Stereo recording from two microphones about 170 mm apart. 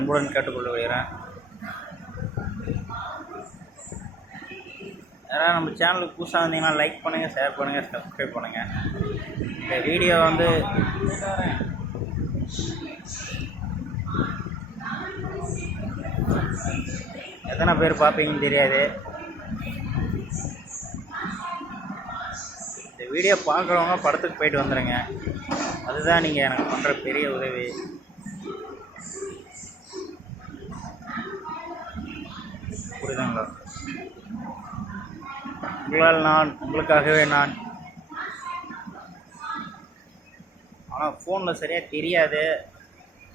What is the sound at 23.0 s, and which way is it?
A man's voice, 15° left (ahead or behind).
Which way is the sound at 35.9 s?
20° left (ahead or behind).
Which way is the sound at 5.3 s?
20° left (ahead or behind).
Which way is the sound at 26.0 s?
15° left (ahead or behind).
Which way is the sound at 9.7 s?
10° left (ahead or behind).